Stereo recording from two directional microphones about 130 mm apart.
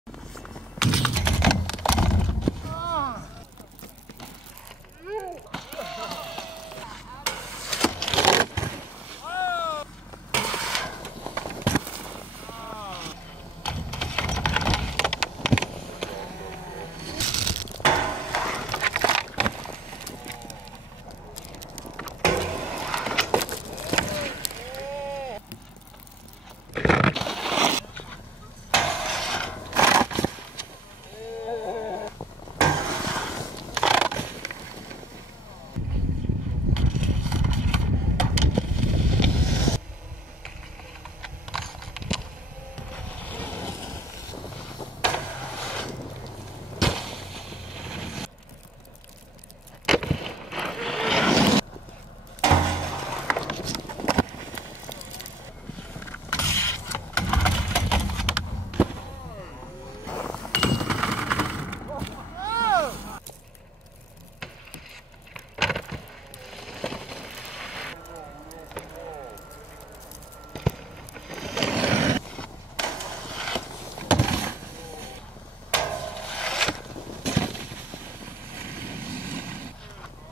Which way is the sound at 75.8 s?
10° left (ahead or behind).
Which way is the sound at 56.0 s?
20° left (ahead or behind).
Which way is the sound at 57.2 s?
10° left (ahead or behind).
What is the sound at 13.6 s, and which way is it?
Typing, 10° left (ahead or behind).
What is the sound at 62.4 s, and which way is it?
Boat, 25° right (ahead or behind).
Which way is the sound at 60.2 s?
10° left (ahead or behind).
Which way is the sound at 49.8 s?
Centre (ahead or behind).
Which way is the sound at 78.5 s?
15° right (ahead or behind).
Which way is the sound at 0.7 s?
Centre (ahead or behind).